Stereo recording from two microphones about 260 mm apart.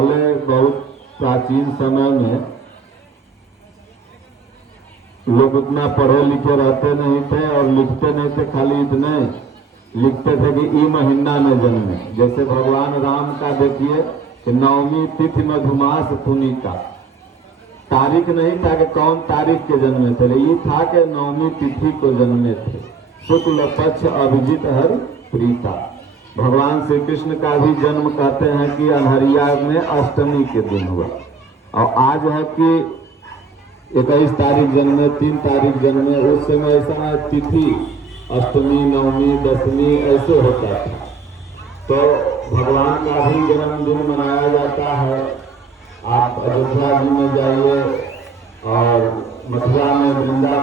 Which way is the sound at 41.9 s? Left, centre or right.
Centre.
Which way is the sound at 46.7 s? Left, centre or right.
Centre.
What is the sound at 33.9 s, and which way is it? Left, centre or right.
A man's voice, left.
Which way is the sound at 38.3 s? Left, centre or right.
Centre.